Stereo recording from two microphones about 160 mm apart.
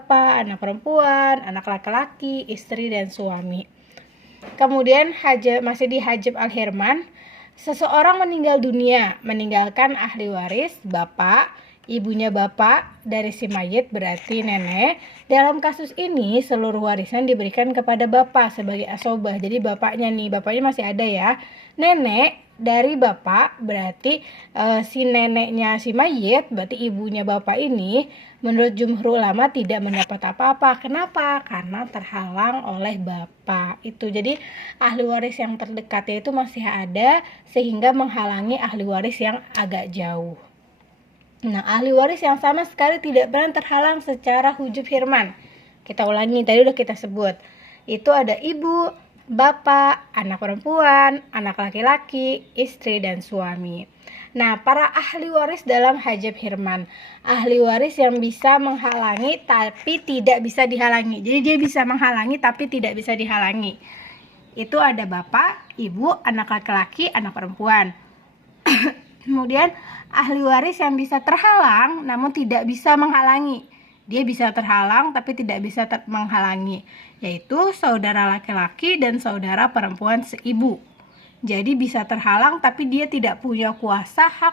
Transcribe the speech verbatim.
apa, anak perempuan, anak laki-laki, istri, dan suami. Kemudian hajab, masih di Hajab Al-Hirman, seseorang meninggal dunia meninggalkan ahli waris, bapak, ibunya bapak dari si mayit berarti nenek. Dalam kasus ini seluruh warisan diberikan kepada bapak sebagai asobah. Jadi bapaknya nih, bapaknya masih ada ya. Nenek dari bapak berarti e, si neneknya si mayit, berarti ibunya bapak ini menurut jumhur ulama tidak mendapat apa-apa. Kenapa? Karena terhalang oleh bapak itu. Jadi ahli waris yang terdekatnya itu masih ada sehingga menghalangi ahli waris yang agak jauh. Nah, ahli waris yang sama sekali tidak pernah terhalang secara hujub hirman. Kita ulangi, tadi udah kita sebut. Itu ada ibu, bapak, anak perempuan, anak laki-laki, istri, dan suami. Nah, para ahli waris dalam hajab hirman. Ahli waris yang bisa menghalangi tapi tidak bisa dihalangi. Jadi dia bisa menghalangi tapi tidak bisa dihalangi. Itu ada bapak, ibu, anak laki-laki, anak perempuan. Kemudian ahli waris yang bisa terhalang namun tidak bisa menghalangi. Dia bisa terhalang tapi tidak bisa ter- menghalangi, yaitu saudara laki-laki dan saudara perempuan seibu. Jadi bisa terhalang tapi dia tidak punya kuasa hak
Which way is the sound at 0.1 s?
35° right (ahead or behind).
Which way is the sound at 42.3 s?
30° right (ahead or behind).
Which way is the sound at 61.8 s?
90° right.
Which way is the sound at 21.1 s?
25° right (ahead or behind).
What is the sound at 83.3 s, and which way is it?
Speech, 30° left (ahead or behind).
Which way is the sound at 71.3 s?
50° left (ahead or behind).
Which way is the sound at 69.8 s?
20° left (ahead or behind).